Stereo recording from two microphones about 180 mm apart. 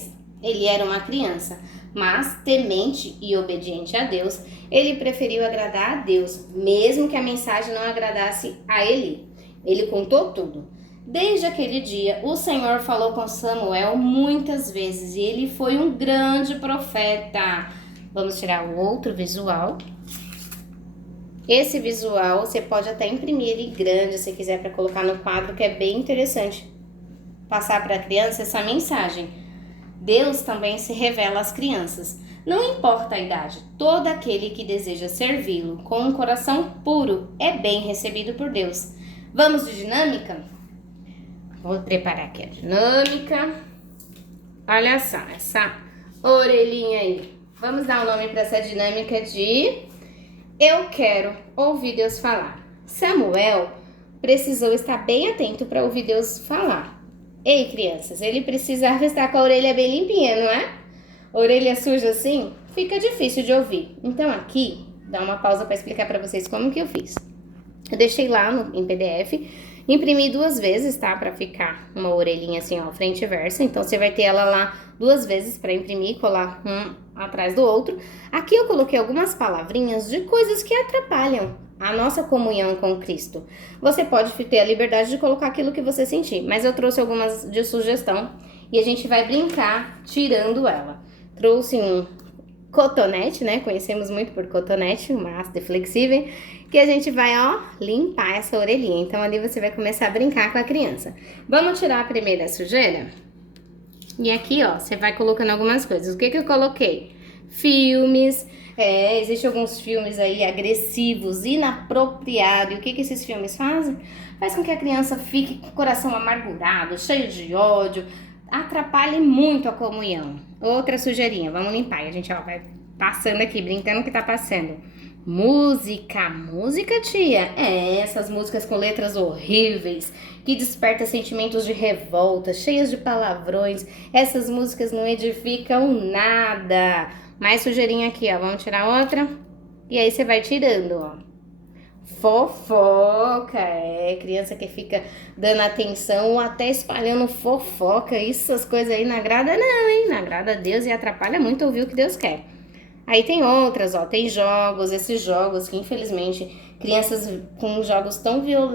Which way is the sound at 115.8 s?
45° right (ahead or behind).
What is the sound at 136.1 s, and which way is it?
Speech, 50° right (ahead or behind).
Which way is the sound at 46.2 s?
70° right (ahead or behind).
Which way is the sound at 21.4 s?
55° right (ahead or behind).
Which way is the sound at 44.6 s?
65° right (ahead or behind).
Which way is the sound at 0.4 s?
35° right (ahead or behind).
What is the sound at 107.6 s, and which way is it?
A woman's voice, 65° right (ahead or behind).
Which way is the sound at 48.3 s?
55° right (ahead or behind).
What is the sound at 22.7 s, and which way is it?
A woman's voice, 50° right (ahead or behind).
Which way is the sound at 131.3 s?
65° right (ahead or behind).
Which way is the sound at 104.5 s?
85° right.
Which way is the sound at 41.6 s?
55° right (ahead or behind).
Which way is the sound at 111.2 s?
30° right (ahead or behind).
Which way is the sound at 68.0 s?
50° right (ahead or behind).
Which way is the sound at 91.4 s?
45° right (ahead or behind).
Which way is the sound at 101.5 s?
60° right (ahead or behind).